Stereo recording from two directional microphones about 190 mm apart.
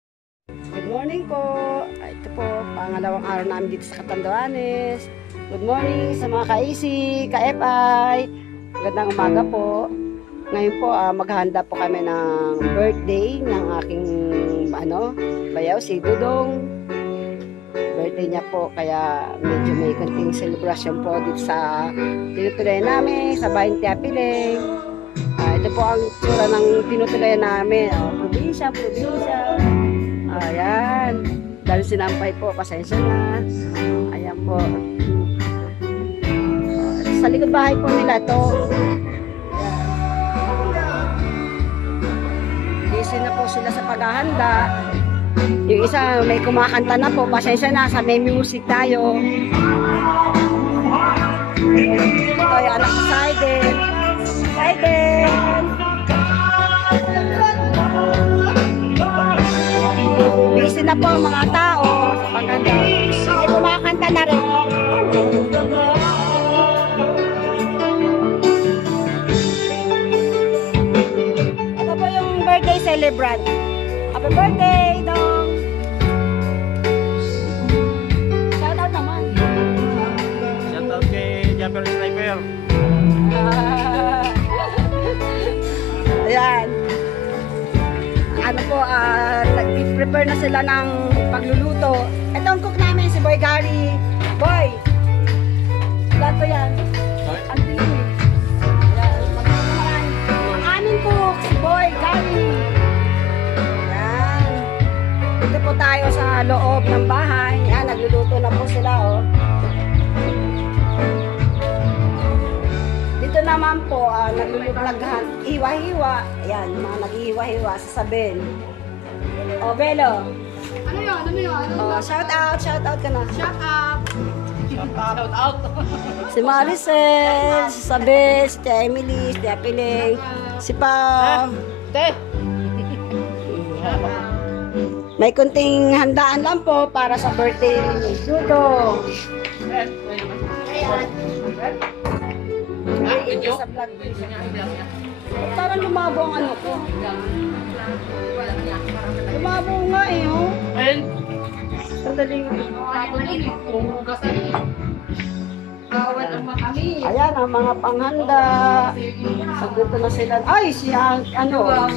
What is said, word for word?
Good morning po. Ito po, pangalawang araw namin dito sa Catanduanes. Good morning sa mga ka-easy, ka-F I. Magandang umaga po. Ngayon po, uh, maghahanda po kami ng birthday ng aking ano, bayaw, si Dudong. Birthday niya po, kaya medyo may konting celebration po dito sa tinutuloy namin, sa bahay ni Tia Piling. Uh, ito po ang tsura ng tinutuloy namin. Uh, probinsya, probinsya. Ayan. Dahil sinampay po, pasensya na. Ayan po. Uh, sa likod bahay po nila ito. Busy na po sila sa paghahanda. Yung isa may kumakanta na po. Pasensya na, sa may music tayo. Ito yung anak ko, Saiden. Saiden! Busy na po ang mga tao sa paghahanda. May kumakanta na rin. Ito po yung birthday celebrant. Happy birthday, Dong! Shoutout naman. Shoutout kay Japper Sniper. Ayan. Ano po, uh, nag-prepare na sila ng pagluluto. Ito ang cook namin, si Boy Gary. Boy! Lahat po yan. Ang dilim eh. Ayan, magkakaman. Ang aming cook, si Boy Gary. Ayan. Dito po tayo sa loob ng bahay. Ayan, nagluluto na po sila, oh. Dito naman po, uh, nagluluto, hiwa-hiwa. Ayan, mga naghihiwa-hiwa, sasabihin. O, Belo. Ano yun? Ano yun? O, shout out, shout out ka na. Shout out. Shout out. Shout out. Si Maricel, si Sabel, si Tia Emily, si Tia Piling, si Pao. Te! May kunting handaan lang po para sa birthday ni Dudong. Ayan. Ito sa vlog. Parang lumabo ang ano ko. Lumabo nga eh, oh. Ayun. Sandali nga. Ayan ang mga panghanda. Pagdito na sila. Ay, siya, ano.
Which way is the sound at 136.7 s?
5° left (ahead or behind).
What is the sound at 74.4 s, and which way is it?
Speech, 10° left (ahead or behind).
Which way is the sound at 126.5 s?
45° left (ahead or behind).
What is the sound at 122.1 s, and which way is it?
Speech, 50° left (ahead or behind).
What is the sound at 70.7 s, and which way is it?
Music, 35° left (ahead or behind).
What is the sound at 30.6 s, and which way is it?
Speech, 5° left (ahead or behind).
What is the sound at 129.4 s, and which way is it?
Music, 55° left (ahead or behind).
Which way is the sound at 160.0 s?
5° left (ahead or behind).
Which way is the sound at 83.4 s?
20° left (ahead or behind).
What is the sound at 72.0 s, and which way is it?
Music, centre (ahead or behind).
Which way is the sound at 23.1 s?
5° right (ahead or behind).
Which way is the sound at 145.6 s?
5° right (ahead or behind).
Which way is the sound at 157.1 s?
15° left (ahead or behind).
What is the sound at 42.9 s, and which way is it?
Speech, 20° right (ahead or behind).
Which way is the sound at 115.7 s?
15° left (ahead or behind).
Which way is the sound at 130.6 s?
40° left (ahead or behind).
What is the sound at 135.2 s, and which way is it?
A woman's voice, 30° left (ahead or behind).